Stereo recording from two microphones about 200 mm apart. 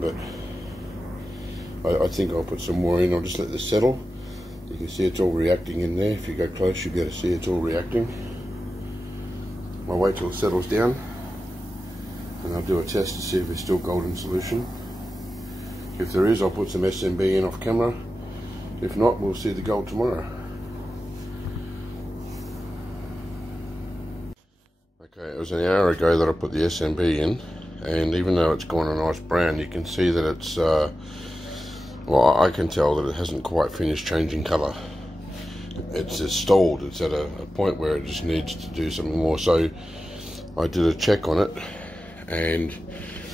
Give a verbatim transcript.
but I, I think I'll put some more in. I'll just let this settle. You can see it's all reacting in there. If you go close, you'll be able to see it's all reacting. I'll wait till it settles down, and I'll do a test to see if there's still gold in solution. If there is, I'll put some S M B in off camera. If not, we'll see the gold tomorrow. Okay, it was an hour ago that I put the S M B in, and even though it's gone a nice brown, you can see that it's, uh, well, I can tell that it hasn't quite finished changing colour. It's just stalled. It's at a, a point where it just needs to do something more. So I did a check on it, and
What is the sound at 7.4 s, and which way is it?
Speech, 15° right (ahead or behind).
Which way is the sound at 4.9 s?
15° right (ahead or behind).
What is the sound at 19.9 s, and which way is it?
Speech, centre (ahead or behind).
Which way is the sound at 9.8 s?
15° right (ahead or behind).